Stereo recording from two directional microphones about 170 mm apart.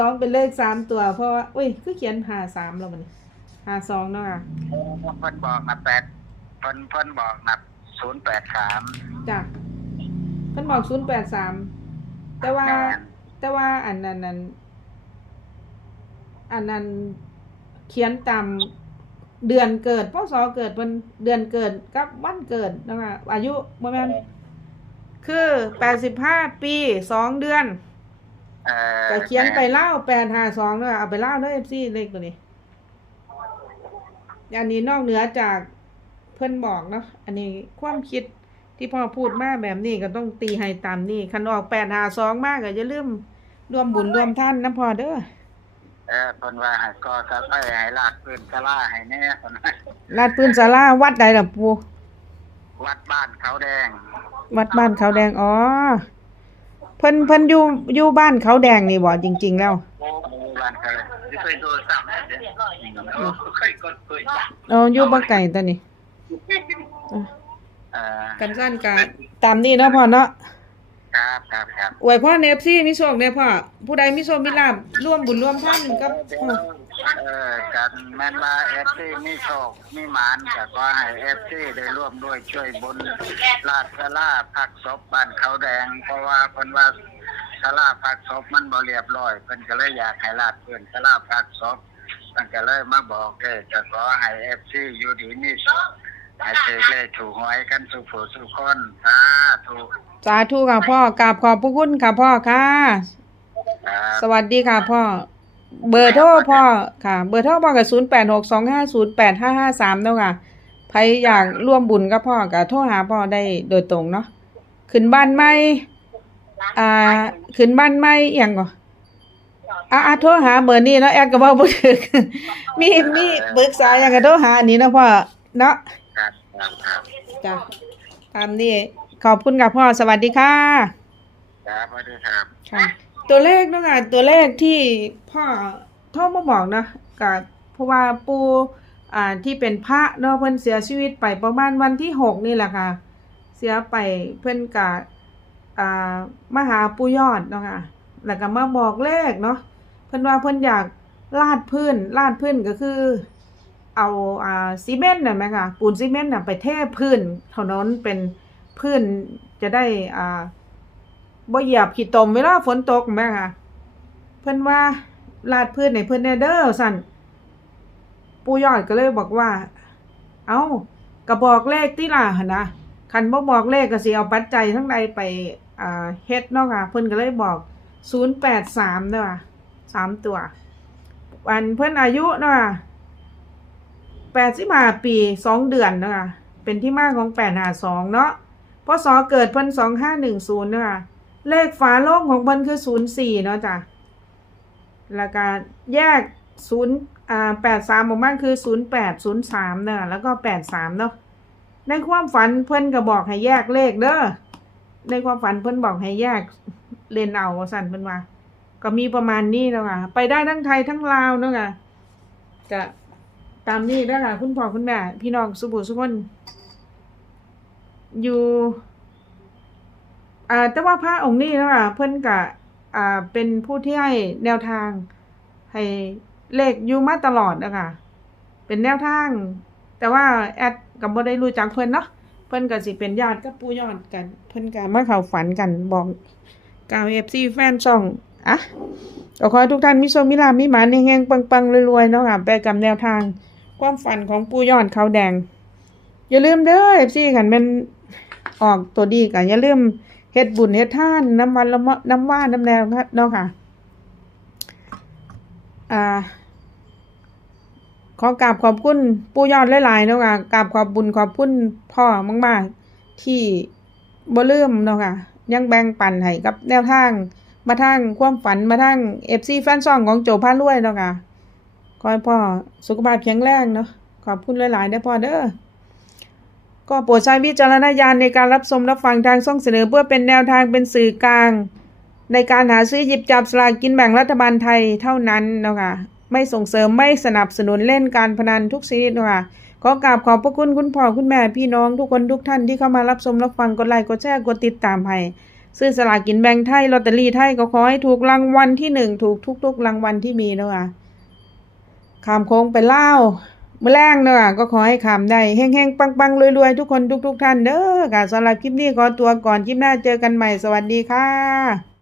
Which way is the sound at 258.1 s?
15° left (ahead or behind).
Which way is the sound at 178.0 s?
25° left (ahead or behind).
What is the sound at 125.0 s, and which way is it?
Speech, centre (ahead or behind).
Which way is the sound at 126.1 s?
90° right.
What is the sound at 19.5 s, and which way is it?
A woman's voice, 25° left (ahead or behind).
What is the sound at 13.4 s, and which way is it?
A woman's voice, 20° left (ahead or behind).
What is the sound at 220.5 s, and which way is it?
A woman's voice, 5° left (ahead or behind).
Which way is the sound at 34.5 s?
35° left (ahead or behind).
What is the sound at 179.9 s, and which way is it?
A woman's voice, 10° left (ahead or behind).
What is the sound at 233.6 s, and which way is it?
A woman's voice, 65° left (ahead or behind).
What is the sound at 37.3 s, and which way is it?
Speech, 20° left (ahead or behind).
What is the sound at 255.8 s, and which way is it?
Speech, 15° left (ahead or behind).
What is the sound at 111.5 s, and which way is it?
Speech, 5° left (ahead or behind).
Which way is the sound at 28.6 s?
90° right.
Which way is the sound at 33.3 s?
90° right.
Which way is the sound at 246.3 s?
25° left (ahead or behind).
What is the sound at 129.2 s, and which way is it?
Speech, 15° left (ahead or behind).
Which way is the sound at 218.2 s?
5° left (ahead or behind).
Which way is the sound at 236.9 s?
55° left (ahead or behind).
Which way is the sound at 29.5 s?
25° left (ahead or behind).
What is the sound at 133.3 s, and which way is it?
Speech, 60° left (ahead or behind).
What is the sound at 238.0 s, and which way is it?
A woman's voice, 20° left (ahead or behind).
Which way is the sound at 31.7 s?
35° left (ahead or behind).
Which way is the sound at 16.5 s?
25° left (ahead or behind).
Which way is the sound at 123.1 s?
35° left (ahead or behind).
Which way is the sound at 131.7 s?
90° right.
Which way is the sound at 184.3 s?
15° left (ahead or behind).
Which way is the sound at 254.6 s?
15° left (ahead or behind).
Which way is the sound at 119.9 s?
10° left (ahead or behind).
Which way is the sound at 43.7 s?
60° left (ahead or behind).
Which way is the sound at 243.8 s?
45° left (ahead or behind).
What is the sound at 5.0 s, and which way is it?
A man's voice, 90° right.